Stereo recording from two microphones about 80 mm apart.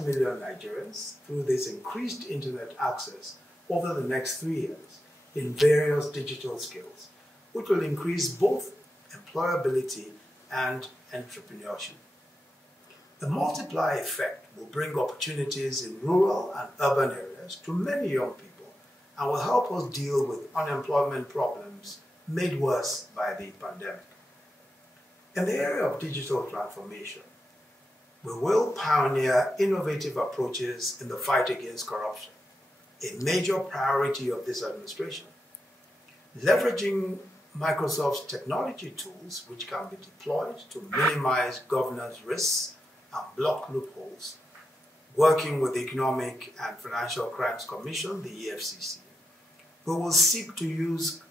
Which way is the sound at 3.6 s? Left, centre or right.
Centre.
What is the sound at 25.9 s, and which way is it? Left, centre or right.
Speech, left.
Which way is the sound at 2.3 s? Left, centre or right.
Centre.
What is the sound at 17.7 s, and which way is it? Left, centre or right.
Speech, centre.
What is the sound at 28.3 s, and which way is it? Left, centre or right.
Speech, centre.